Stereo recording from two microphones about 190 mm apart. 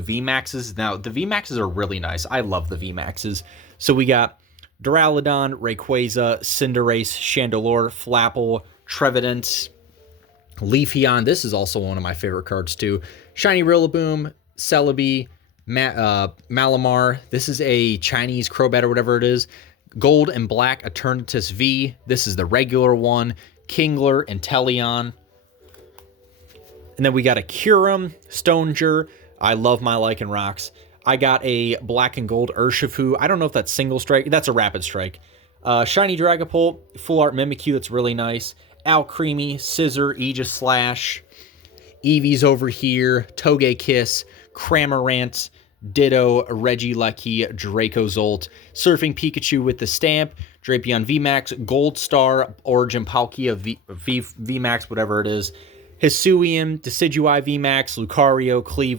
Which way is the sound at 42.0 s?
55° left (ahead or behind).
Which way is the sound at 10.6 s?
60° left (ahead or behind).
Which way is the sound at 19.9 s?
65° left (ahead or behind).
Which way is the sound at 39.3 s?
30° right (ahead or behind).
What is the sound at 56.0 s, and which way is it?
Speech, 50° right (ahead or behind).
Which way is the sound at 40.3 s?
10° left (ahead or behind).